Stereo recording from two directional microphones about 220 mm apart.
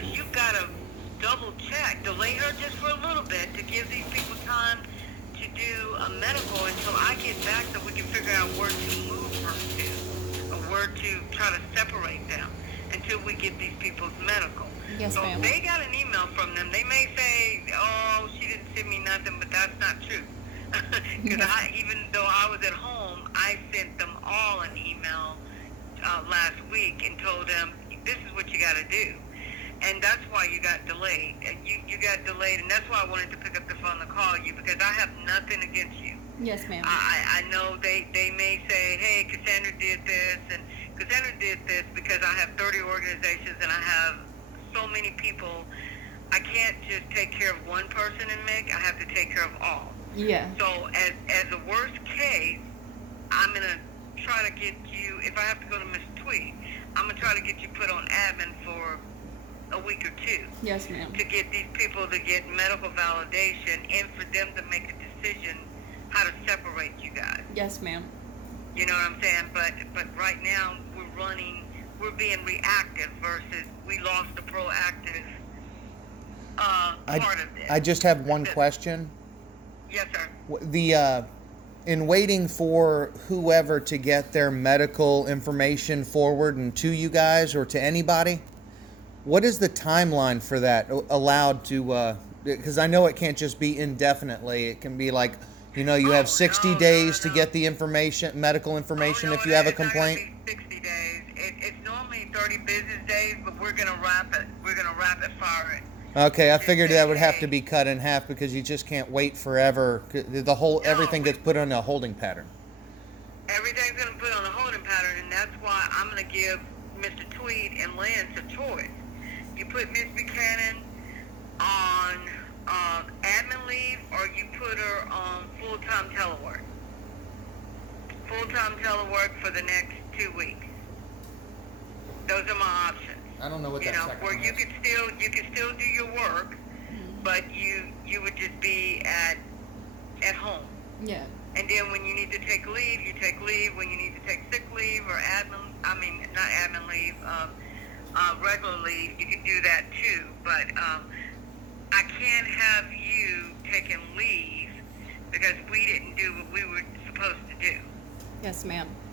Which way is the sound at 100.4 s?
50° right (ahead or behind).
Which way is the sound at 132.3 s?
50° right (ahead or behind).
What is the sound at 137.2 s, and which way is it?
A man's voice, 50° right (ahead or behind).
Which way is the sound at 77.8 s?
25° right (ahead or behind).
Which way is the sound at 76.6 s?
50° right (ahead or behind).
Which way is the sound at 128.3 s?
50° right (ahead or behind).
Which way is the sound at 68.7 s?
50° right (ahead or behind).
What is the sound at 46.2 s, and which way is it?
Speech, 50° right (ahead or behind).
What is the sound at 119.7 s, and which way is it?
Speech, 45° right (ahead or behind).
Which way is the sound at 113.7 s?
50° right (ahead or behind).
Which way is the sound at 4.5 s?
50° right (ahead or behind).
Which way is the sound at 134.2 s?
50° right (ahead or behind).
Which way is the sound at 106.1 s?
10° right (ahead or behind).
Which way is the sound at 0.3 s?
50° right (ahead or behind).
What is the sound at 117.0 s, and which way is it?
Speech, 50° right (ahead or behind).